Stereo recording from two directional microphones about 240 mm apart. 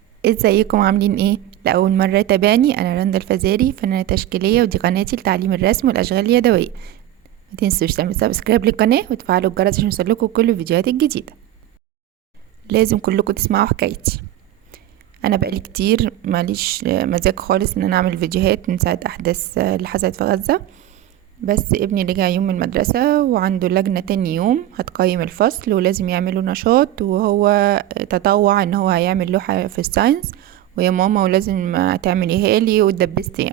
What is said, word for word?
ازيكم عاملين ايه؟ لأول مرة تابعني، انا رندا الفزاري، فنانة تشكيلية، ودي قناتي لتعليم الرسم والاشغال اليدوية. متنسوش تعملوا سبسكرايب للقناة وتفعلوا الجرس عشان يوصلكوا كل الفيديوهات الجديدة. لازم كلكم تسمعوا حكايتي. انا بقالي كتير ماليش مزاج خالص ان انا اعمل فيديوهات من ساعة احداث اللي حصلت في غزة، بس ابني رجع يوم من المدرسة وعنده لجنة تاني يوم هتقيم الفصل ولازم يعملوا نشاط، وهو تطوع ان هو هيعمل لوحة في الساينس، ويا ماما ولازم تعمليها لي واتدبست يعني.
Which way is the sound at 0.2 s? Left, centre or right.
Right.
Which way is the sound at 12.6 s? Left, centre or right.
Right.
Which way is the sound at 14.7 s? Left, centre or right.
Right.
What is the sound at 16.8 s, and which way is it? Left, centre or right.
Speech, right.